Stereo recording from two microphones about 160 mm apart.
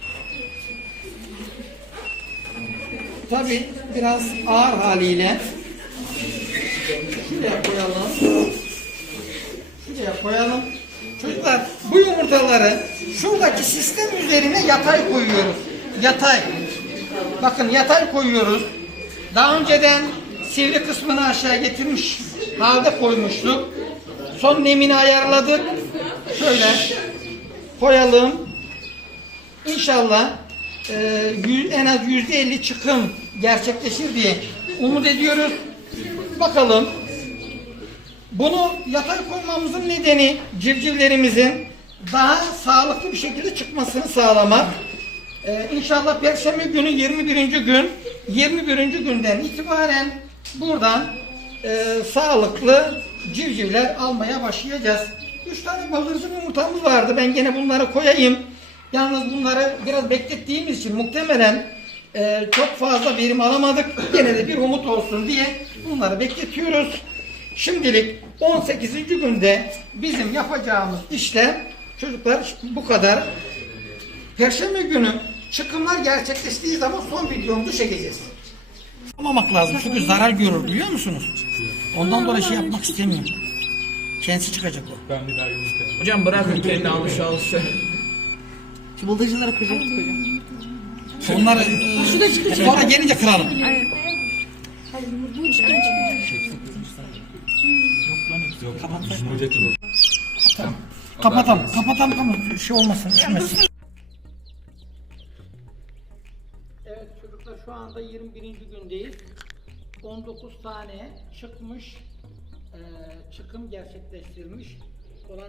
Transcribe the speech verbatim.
Tabii biraz ağır haliyle şuraya koyalım. Şuraya koyalım. Çocuklar bu yumurtaları şuradaki sistem üzerine yatay koyuyoruz. Yatay. Bakın yatay koyuyoruz. Daha önceden sivri kısmını aşağı getirmiş halde koymuştuk. Son nemini ayarladık. Şöyle koyalım. İnşallah e, en az yüzde elli çıkım gerçekleşir diye umut ediyoruz. Bakalım. Bunu yatay koymamızın nedeni civcivlerimizin daha sağlıklı bir şekilde çıkmasını sağlamak. Ee, İnşallah Perşembe günü yirmi birinci gün yirmi birinci günden itibaren buradan e, sağlıklı civcivler almaya başlayacağız. üç tane baldırcın yumurtamız vardı. Ben gene bunları koyayım. Yalnız bunları biraz beklettiğimiz için muhtemelen e, çok fazla verim alamadık. Gene de bir umut olsun diye bunları bekletiyoruz. Şimdilik on sekizinci günde bizim yapacağımız işlem çocuklar bu kadar. Perşembe günü çıkımlar gerçekleştiği zaman son videomuzu çekeceğiz. Olmamak lazım çünkü zarar görür biliyor musunuz? Ondan dolayı şey yapmak istemiyorum. Kendisi çıkacak o. Ben bir daha yumurtayım. Hocam bırakın kendi almış alışa. Şu bıldırcınları kıracaktık hocam. Onları e, sonra gelince kıralım. Aynen. Bu çıkıyor çıkıyor. Yok lan hepsi. Tamam. Kapatalım. Kapatalım ama şey olmasın. Üşümesin. Evet çocuklar şu anda yirmi birinci gündeyiz. on dokuz tane çıkmış, e, çıkım gerçekleştirmiş olan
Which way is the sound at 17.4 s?
25° right (ahead or behind).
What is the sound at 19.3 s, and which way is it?
A man's voice, 35° right (ahead or behind).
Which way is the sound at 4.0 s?
45° right (ahead or behind).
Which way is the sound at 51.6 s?
50° right (ahead or behind).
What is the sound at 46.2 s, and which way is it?
A man's voice, 40° right (ahead or behind).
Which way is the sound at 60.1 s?
40° right (ahead or behind).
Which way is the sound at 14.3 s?
20° right (ahead or behind).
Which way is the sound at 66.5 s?
55° right (ahead or behind).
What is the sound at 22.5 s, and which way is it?
A man's voice, 40° right (ahead or behind).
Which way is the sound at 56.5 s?
45° right (ahead or behind).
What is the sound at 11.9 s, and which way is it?
A man's voice, 75° right (ahead or behind).